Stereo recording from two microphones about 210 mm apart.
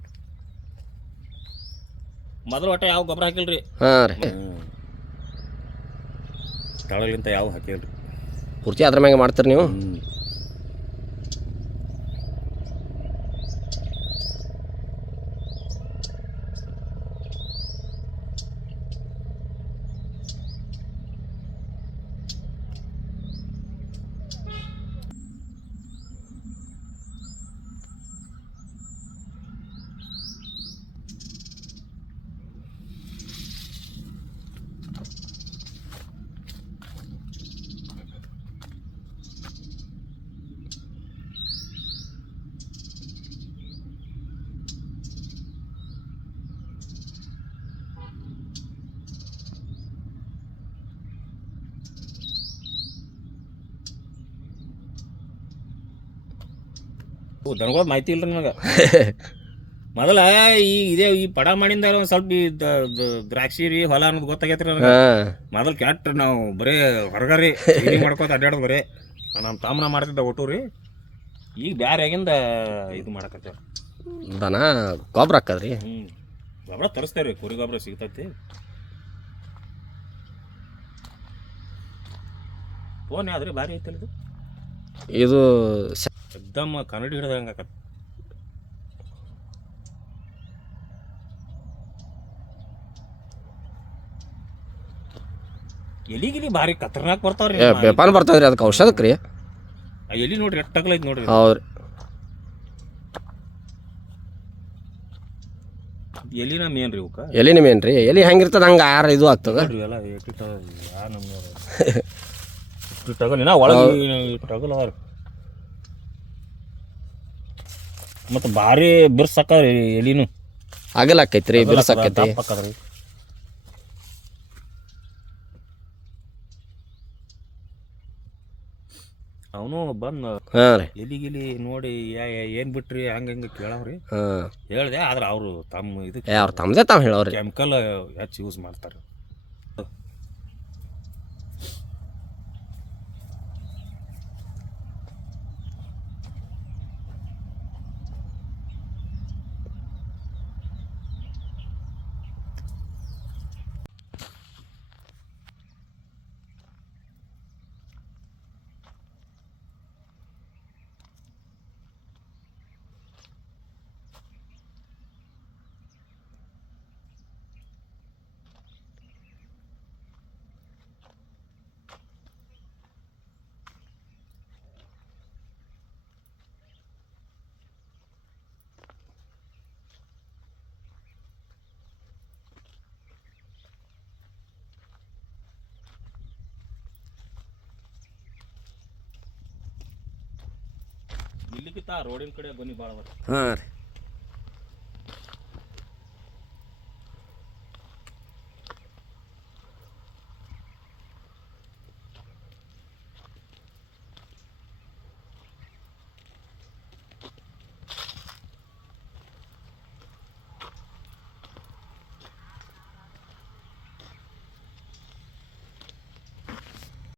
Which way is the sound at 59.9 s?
40° left (ahead or behind).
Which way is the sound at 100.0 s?
55° left (ahead or behind).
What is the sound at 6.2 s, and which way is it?
Rodents, 45° right (ahead or behind).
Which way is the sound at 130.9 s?
40° left (ahead or behind).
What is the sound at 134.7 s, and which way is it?
Speech, 60° left (ahead or behind).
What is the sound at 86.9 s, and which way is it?
Speech, 15° left (ahead or behind).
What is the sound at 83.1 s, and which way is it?
Speech, 15° left (ahead or behind).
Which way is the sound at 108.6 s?
5° right (ahead or behind).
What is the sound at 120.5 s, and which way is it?
Speech, 5° right (ahead or behind).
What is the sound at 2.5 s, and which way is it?
Speech, 30° left (ahead or behind).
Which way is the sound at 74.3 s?
5° right (ahead or behind).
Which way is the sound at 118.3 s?
35° right (ahead or behind).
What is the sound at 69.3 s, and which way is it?
Speech, 30° left (ahead or behind).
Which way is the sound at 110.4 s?
50° right (ahead or behind).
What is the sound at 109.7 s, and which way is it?
Speech, 50° right (ahead or behind).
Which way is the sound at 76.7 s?
50° left (ahead or behind).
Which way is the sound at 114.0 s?
30° right (ahead or behind).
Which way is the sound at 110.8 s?
35° right (ahead or behind).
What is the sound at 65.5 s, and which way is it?
Speech, 50° left (ahead or behind).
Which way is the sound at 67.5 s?
5° right (ahead or behind).